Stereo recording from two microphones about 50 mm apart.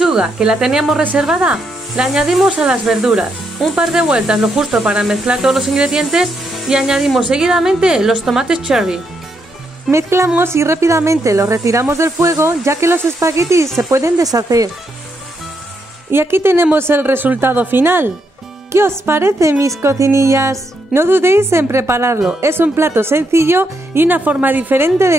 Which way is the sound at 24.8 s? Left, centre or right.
Right.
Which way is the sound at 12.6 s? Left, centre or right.
Right.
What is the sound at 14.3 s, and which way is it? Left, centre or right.
Speech, right.